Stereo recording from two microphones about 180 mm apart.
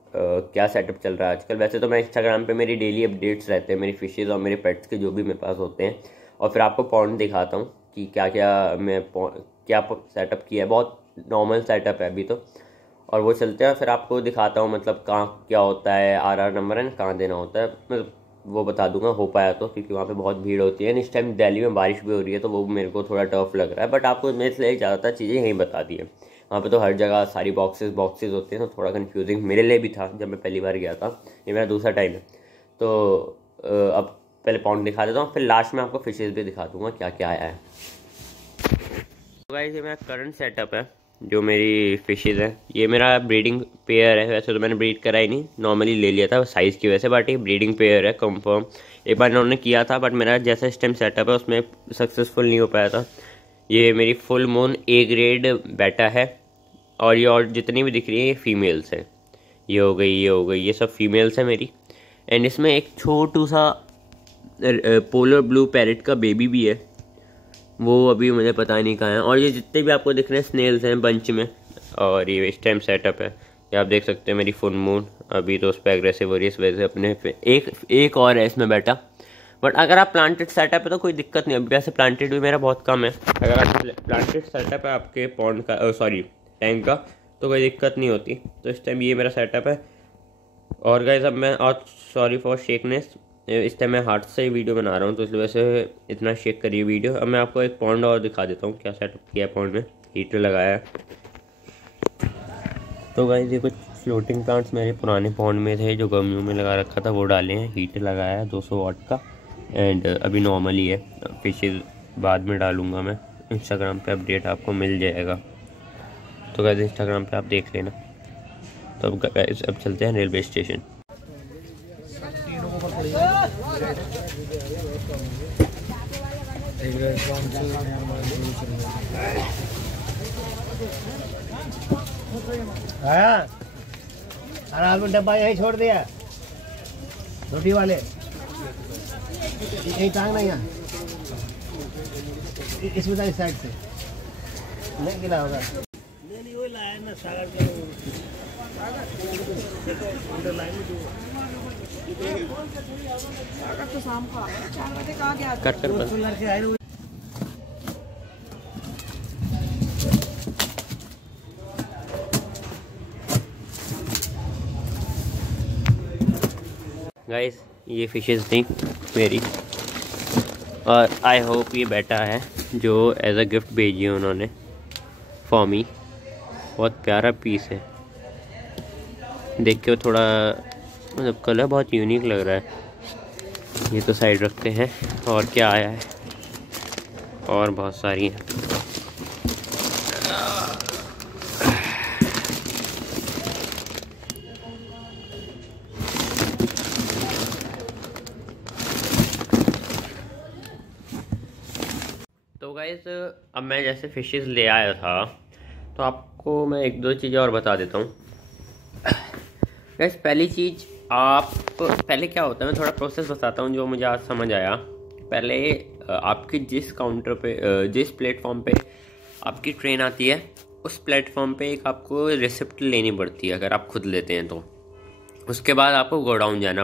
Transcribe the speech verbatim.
uh, क्या setup चल रहा है आजकल। वैसे तो मैं इंस्टाग्राम पे मेरी डेली अपडेट्स रहते हैं मेरी फिशेज़ और मेरे पेट्स के जो भी मेरे पास होते हैं, और फिर आपको पॉन्ड दिखाता हूँ कि क्या क्या मैं क्या सेटअप किया है। बहुत नॉर्मल सेटअप है अभी तो, और वो चलते हैं फिर आपको दिखाता हूँ मतलब कहाँ क्या होता है, आर आर नंबर है कहाँ देना होता है, मतलब वो बता दूंगा हो पाया तो, क्योंकि वहाँ पे बहुत भीड़ होती है। इस टाइम दिल्ली में बारिश भी हो रही है तो वो मेरे को थोड़ा टफ लग रहा है, बट आपको मैं इसलिए ज़्यादातर चीज़ें यहीं बता दी है। वहाँ पे तो हर जगह सारी बॉक्सेस बॉक्सेस होते हैं, तो थोड़ा कन्फ्यूजिंग मेरे लिए भी था जब मैं पहली बार गया था, ये मेरा दूसरा टाइम है। तो अब पहले पॉन्ड दिखा देता हूँ, फिर लास्ट में आपको फिशेज़ भी दिखा दूँगा क्या क्या आया है। तो गाइस ये मेरा करंट सेटअप है जो मेरी फिशेज़ है। ये मेरा ब्रीडिंग पेयर है, वैसे तो मैंने ब्रीड करा ही नहीं, नॉर्मली ले लिया था साइज़ की वजह से, बट ये ब्रीडिंग पेयर है कंफर्म। एक बार इन्होंने किया था बट मेरा जैसा इस टाइम सेटअप है उसमें सक्सेसफुल नहीं हो पाया था। ये मेरी फुल मून ए ग्रेड बेटा है, और ये और जितनी भी दिख रही है ये फीमेल्स है। ये हो गई ये हो गई ये सब फीमेल्स है मेरी। एंड इसमें एक छोटू सा पोलर ब्लू पैरेट का बेबी भी है, वो अभी मुझे पता नहीं कहाँ है। और ये जितने भी आपको दिख रहे हैं स्नेल्स हैं बंच में, और ये इस टाइम सेटअप है। ये आप देख सकते हैं मेरी फुल मून अभी तो उस पर एग्रेसिव हो रही है, इस वजह से अपने एक एक और है इसमें बैठा। बट अगर आप प्लांटेड सेटअप है तो कोई दिक्कत नहीं, अभी वैसे प्लांटेड भी मेरा बहुत कम है। अगर आप प्लांटेड सेटअप है आपके पॉन्ड का सॉरी टैंक का तो कोई दिक्कत नहीं होती। तो इस टाइम ये मेरा सेटअप है। और गाइस अब मैं और सॉरी फॉर शेकनेस, इस टाइम मैं हाथ से वीडियो बना रहा हूँ तो इस वजह से इतना शेक करिए वीडियो। अब मैं आपको एक पॉन्ड और दिखा देता हूँ क्या सेटअप किया है पॉन्ड में। हीटर लगाया है। तो गाइस ये कुछ फ्लोटिंग प्लांट्स मेरे पुराने पॉन्ड में थे जो गमलों में लगा रखा था, वो डाले हैं। हीटर लगाया है दो सौ वाट का, एंड अभी नॉर्मल ही है। फिशेज बाद में डालूँगा मैं, इंस्टाग्राम पे अपडेट आपको मिल जाएगा, तो गाइस इंस्टाग्राम पे आप देख लेना। तो अब गाइस अब चलते हैं रेलवे स्टेशन। हाँ आराम में डब्बा यहीं छोड़ दिया, रोटी वाले यहीं टांग नहीं यहाँ, इसमें इस साइड से नहीं गिला होगा। नहीं नहीं वो लाया ना सागर का सागर तो शाम को आया, चार बजे कहाँ गया? कट कर बस। गाइस ये फिशेस थी मेरी, और आई होप ये बेटा है जो एज अ गिफ्ट भेजी है उन्होंने फॉर मी। बहुत प्यारा पीस है, देख के थोड़ा मतलब कलर बहुत यूनिक लग रहा है। ये तो साइड रखते हैं। और क्या आया है, और बहुत सारी हैं। तो गाइस अब मैं जैसे फिशेस ले आया था तो आपको मैं एक दो चीज़ें और बता देता हूँ। गाइस पहली चीज़, आप पहले क्या होता है मैं थोड़ा प्रोसेस बताता हूँ जो मुझे आज समझ आया। पहले आपके जिस काउंटर पे जिस प्लेटफॉर्म पे आपकी ट्रेन आती है उस प्लेटफॉर्म पे एक आपको रिसिप्ट लेनी पड़ती है अगर आप खुद लेते हैं तो। उसके बाद आपको गोडाउन जाना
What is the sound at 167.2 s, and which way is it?
Speech, centre (ahead or behind).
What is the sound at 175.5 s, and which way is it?
Speech, 5° right (ahead or behind).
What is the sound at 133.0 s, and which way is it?
Speech, 50° right (ahead or behind).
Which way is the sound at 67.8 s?
10° left (ahead or behind).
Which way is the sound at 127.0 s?
45° left (ahead or behind).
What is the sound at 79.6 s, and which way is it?
Speech, 5° left (ahead or behind).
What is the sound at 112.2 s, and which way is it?
A man's voice, 5° left (ahead or behind).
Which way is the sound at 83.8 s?
35° right (ahead or behind).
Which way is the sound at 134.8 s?
55° right (ahead or behind).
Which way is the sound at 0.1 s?
Centre (ahead or behind).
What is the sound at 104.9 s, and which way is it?
Speech, 10° left (ahead or behind).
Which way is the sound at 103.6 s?
25° right (ahead or behind).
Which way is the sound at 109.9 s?
20° left (ahead or behind).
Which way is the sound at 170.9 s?
Centre (ahead or behind).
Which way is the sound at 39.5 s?
10° left (ahead or behind).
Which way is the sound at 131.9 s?
35° left (ahead or behind).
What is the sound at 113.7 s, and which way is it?
Speech, 10° left (ahead or behind).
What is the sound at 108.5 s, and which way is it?
Speech, 15° right (ahead or behind).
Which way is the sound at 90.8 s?
40° right (ahead or behind).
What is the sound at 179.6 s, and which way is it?
Speech, centre (ahead or behind).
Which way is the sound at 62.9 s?
15° left (ahead or behind).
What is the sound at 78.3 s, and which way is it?
Speech, 5° right (ahead or behind).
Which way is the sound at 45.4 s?
5° right (ahead or behind).